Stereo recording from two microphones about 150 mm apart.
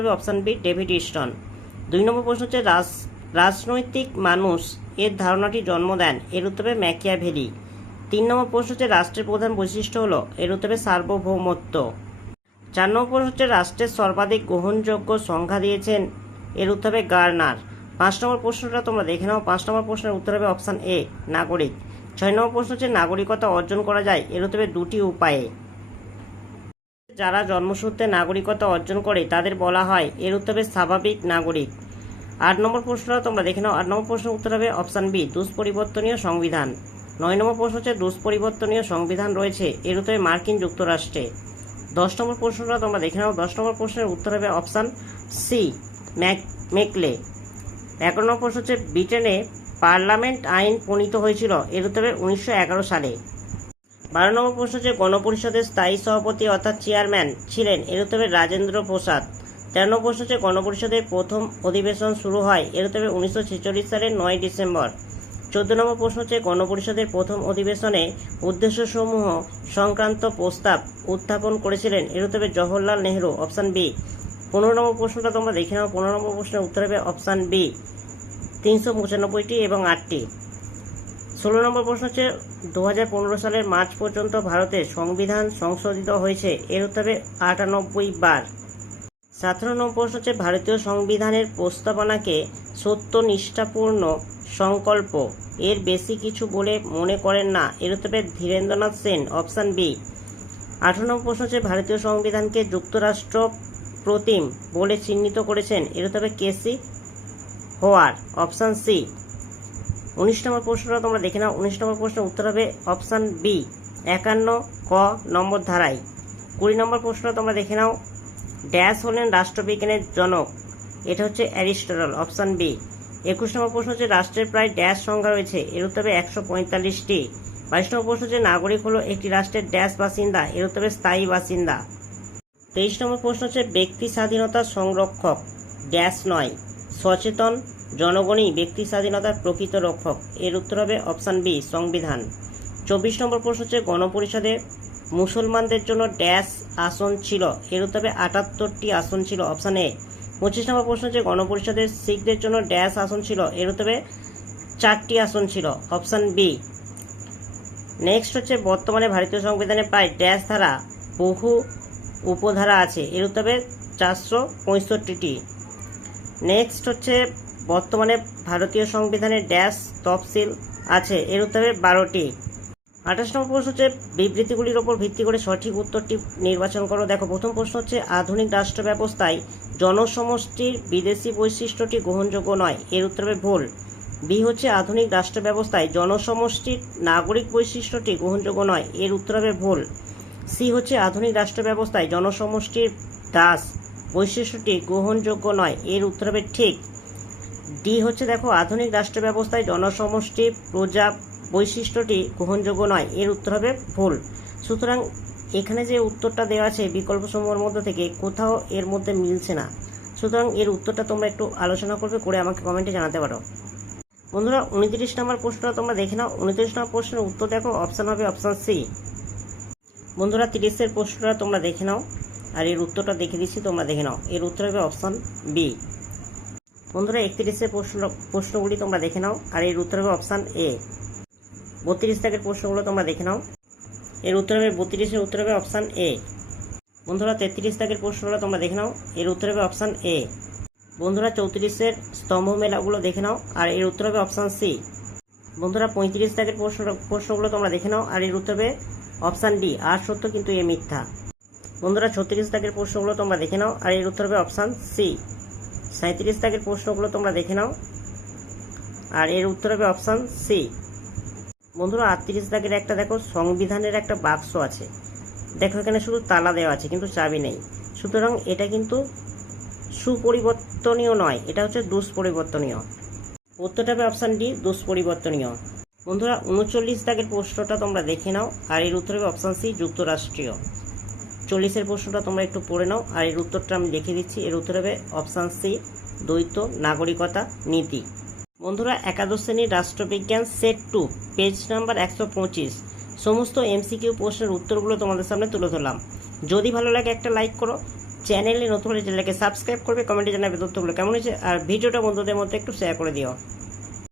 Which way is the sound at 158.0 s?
10° left (ahead or behind).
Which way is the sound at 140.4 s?
10° left (ahead or behind).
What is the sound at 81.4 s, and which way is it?
Speech, 15° left (ahead or behind).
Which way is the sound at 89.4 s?
5° left (ahead or behind).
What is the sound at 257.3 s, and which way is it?
Speech, 15° left (ahead or behind).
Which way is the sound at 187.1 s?
10° left (ahead or behind).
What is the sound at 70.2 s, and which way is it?
Speech, 10° left (ahead or behind).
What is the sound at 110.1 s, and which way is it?
Speech, 15° left (ahead or behind).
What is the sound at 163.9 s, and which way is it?
A man's voice, 10° left (ahead or behind).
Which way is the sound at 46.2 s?
10° left (ahead or behind).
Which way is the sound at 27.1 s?
5° left (ahead or behind).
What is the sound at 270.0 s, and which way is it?
Speech, 15° left (ahead or behind).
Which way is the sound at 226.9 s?
15° left (ahead or behind).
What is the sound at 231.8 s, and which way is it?
A man's voice, 15° left (ahead or behind).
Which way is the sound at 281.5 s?
10° left (ahead or behind).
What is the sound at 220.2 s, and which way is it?
A man's voice, 10° left (ahead or behind).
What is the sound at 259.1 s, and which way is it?
Speech, 15° left (ahead or behind).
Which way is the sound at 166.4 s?
15° left (ahead or behind).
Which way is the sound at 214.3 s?
10° left (ahead or behind).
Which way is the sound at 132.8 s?
10° left (ahead or behind).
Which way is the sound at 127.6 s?
15° left (ahead or behind).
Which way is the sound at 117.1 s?
15° left (ahead or behind).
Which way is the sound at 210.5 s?
10° left (ahead or behind).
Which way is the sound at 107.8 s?
10° left (ahead or behind).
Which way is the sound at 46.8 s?
10° left (ahead or behind).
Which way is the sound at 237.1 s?
10° left (ahead or behind).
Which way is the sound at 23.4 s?
10° left (ahead or behind).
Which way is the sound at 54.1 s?
10° left (ahead or behind).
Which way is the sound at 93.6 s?
10° left (ahead or behind).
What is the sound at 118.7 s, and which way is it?
Speech, 10° left (ahead or behind).